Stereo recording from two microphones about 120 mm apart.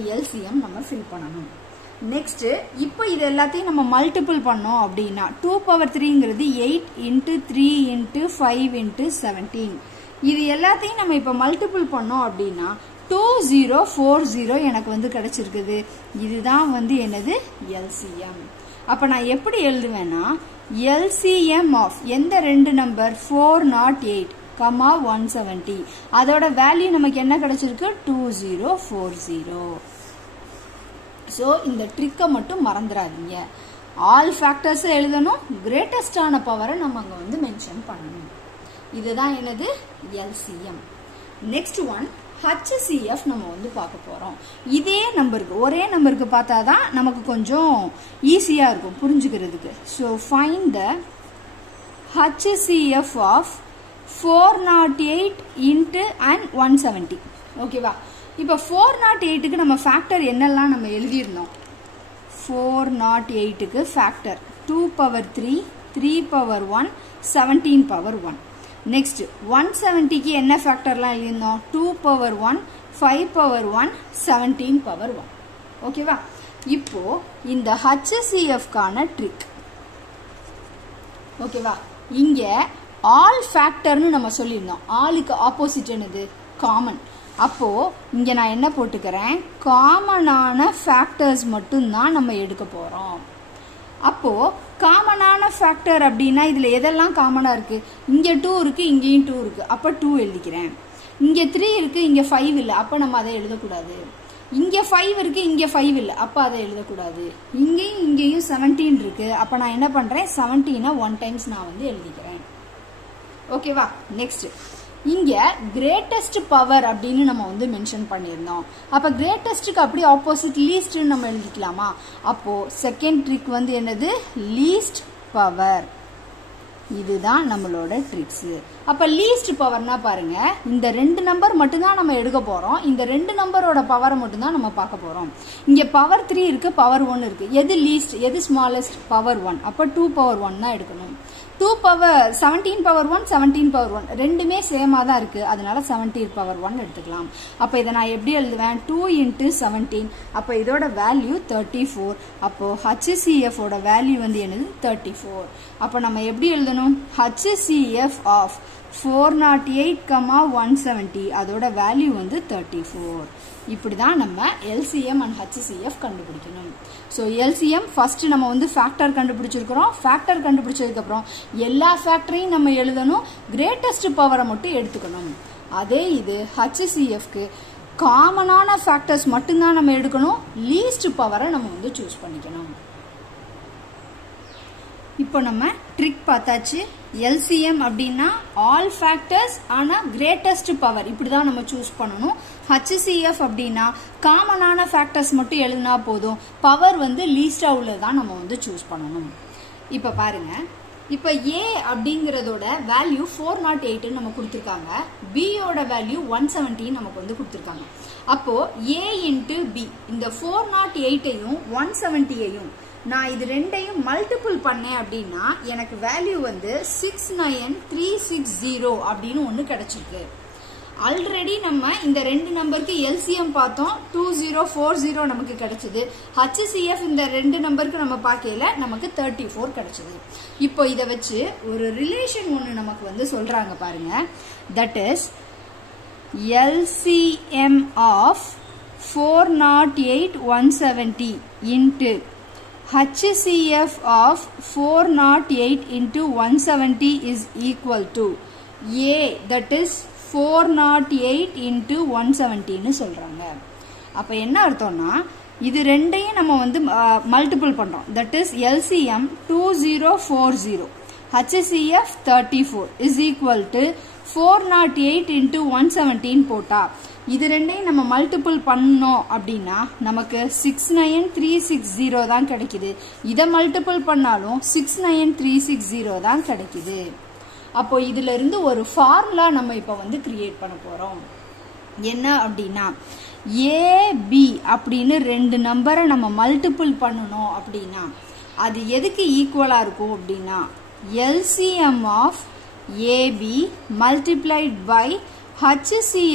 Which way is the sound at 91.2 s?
40° left (ahead or behind).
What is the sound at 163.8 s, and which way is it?
A woman's voice, 60° left (ahead or behind).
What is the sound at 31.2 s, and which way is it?
A woman's voice, 50° left (ahead or behind).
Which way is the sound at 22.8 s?
70° left (ahead or behind).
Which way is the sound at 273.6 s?
40° left (ahead or behind).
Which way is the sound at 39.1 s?
40° left (ahead or behind).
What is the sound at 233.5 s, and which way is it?
A woman's voice, 45° left (ahead or behind).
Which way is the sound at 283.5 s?
45° left (ahead or behind).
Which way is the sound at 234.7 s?
60° left (ahead or behind).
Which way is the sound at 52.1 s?
55° left (ahead or behind).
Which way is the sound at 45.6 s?
60° left (ahead or behind).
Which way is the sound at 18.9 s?
65° left (ahead or behind).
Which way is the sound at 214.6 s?
35° left (ahead or behind).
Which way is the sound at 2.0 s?
25° left (ahead or behind).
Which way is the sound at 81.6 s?
50° left (ahead or behind).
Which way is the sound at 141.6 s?
45° left (ahead or behind).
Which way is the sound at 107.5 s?
90° left.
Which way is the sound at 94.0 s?
60° left (ahead or behind).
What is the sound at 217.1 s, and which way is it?
A woman's voice, 35° left (ahead or behind).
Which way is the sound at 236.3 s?
50° left (ahead or behind).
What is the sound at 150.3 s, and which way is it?
A woman's voice, 20° left (ahead or behind).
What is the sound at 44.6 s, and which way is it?
A woman's voice, 50° left (ahead or behind).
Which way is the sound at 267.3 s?
35° left (ahead or behind).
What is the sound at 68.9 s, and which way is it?
A woman's voice, 70° left (ahead or behind).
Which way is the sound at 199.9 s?
55° left (ahead or behind).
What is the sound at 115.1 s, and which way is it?
A woman's voice, 45° left (ahead or behind).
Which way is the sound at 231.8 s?
90° left.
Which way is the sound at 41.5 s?
70° left (ahead or behind).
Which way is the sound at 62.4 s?
65° left (ahead or behind).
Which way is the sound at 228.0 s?
35° left (ahead or behind).